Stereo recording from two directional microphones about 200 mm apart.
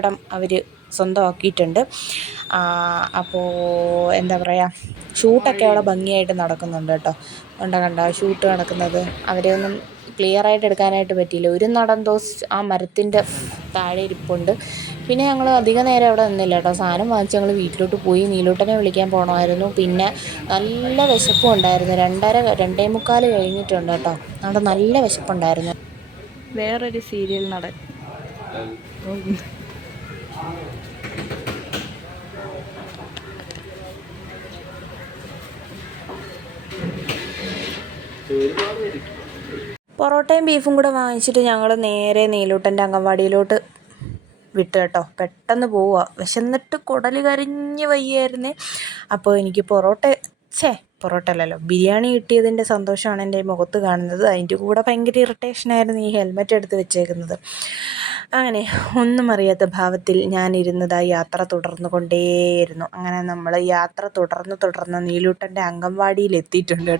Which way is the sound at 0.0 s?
25° right (ahead or behind).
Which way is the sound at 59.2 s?
20° right (ahead or behind).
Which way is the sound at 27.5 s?
15° right (ahead or behind).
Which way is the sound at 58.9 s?
10° right (ahead or behind).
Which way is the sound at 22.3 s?
20° right (ahead or behind).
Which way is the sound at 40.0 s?
30° right (ahead or behind).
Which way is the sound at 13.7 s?
30° right (ahead or behind).